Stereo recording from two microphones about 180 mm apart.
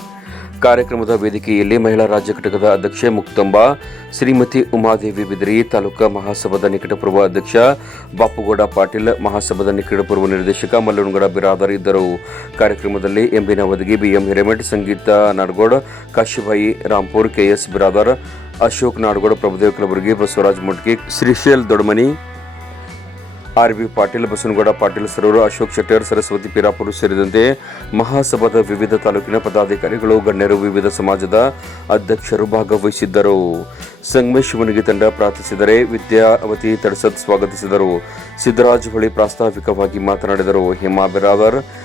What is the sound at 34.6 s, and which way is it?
Speech, 5° left (ahead or behind).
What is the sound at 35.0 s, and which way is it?
Speech, 15° left (ahead or behind).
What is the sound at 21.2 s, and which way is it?
Speech, 15° left (ahead or behind).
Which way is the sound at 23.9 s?
15° left (ahead or behind).